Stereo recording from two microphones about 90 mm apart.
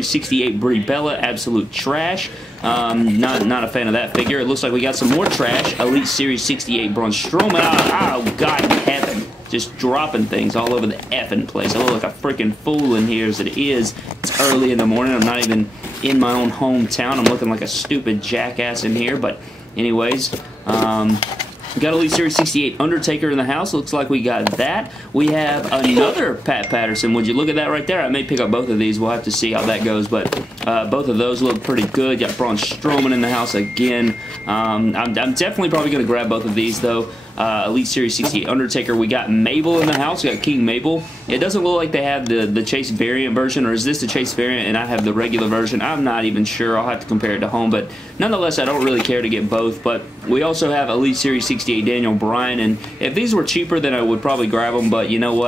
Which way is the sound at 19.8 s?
5° left (ahead or behind).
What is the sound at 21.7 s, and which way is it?
Speech, centre (ahead or behind).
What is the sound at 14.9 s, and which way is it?
Speech, 5° left (ahead or behind).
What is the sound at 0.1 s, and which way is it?
Speech, 5° left (ahead or behind).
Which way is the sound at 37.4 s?
5° left (ahead or behind).